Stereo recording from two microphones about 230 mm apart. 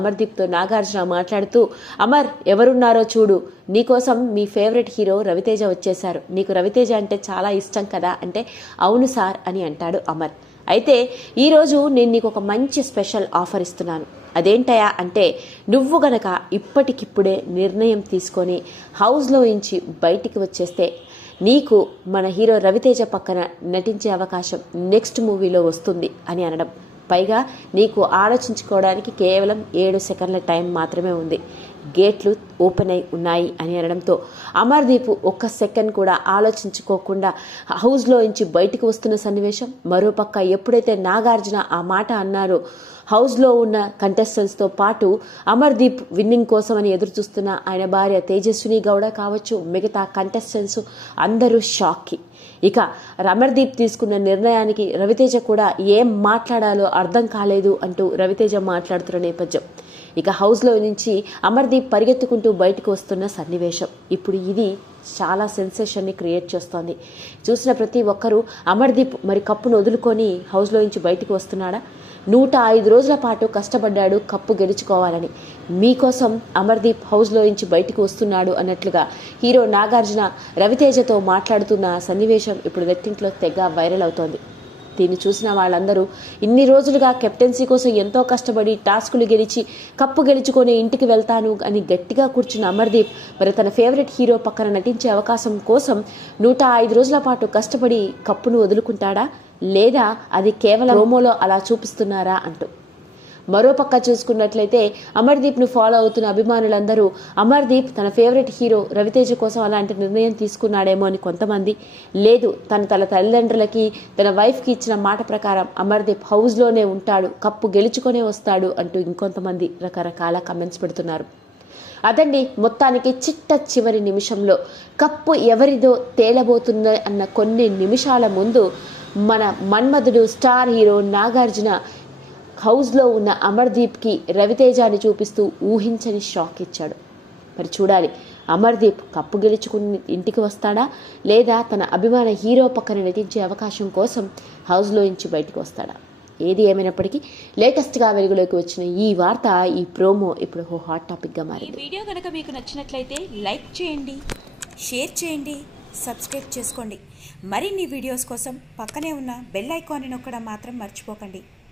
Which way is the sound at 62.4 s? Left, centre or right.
Centre.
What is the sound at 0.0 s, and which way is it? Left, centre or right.
A woman's voice, centre.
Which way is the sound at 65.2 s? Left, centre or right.
Centre.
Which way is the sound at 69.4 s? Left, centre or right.
Centre.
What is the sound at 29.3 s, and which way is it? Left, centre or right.
Speech, centre.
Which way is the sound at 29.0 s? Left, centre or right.
Right.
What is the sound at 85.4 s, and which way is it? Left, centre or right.
A woman's voice, centre.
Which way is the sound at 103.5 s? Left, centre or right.
Centre.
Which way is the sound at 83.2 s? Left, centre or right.
Centre.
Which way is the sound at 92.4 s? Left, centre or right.
Centre.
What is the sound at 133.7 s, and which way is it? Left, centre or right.
A woman's voice, centre.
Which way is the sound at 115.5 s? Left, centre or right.
Centre.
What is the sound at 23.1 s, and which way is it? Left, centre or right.
A woman's voice, centre.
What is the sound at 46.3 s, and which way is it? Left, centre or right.
A woman's voice, centre.